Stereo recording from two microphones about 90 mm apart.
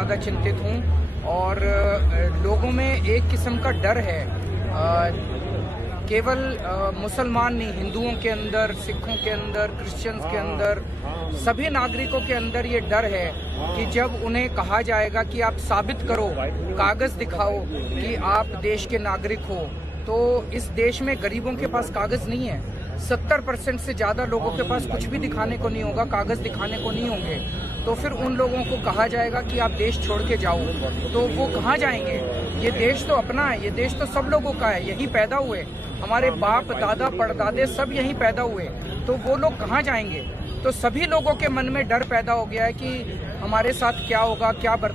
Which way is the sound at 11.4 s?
5° left (ahead or behind).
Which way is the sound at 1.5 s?
15° right (ahead or behind).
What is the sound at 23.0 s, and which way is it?
Speech, centre (ahead or behind).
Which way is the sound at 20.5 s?
Centre (ahead or behind).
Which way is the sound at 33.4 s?
5° left (ahead or behind).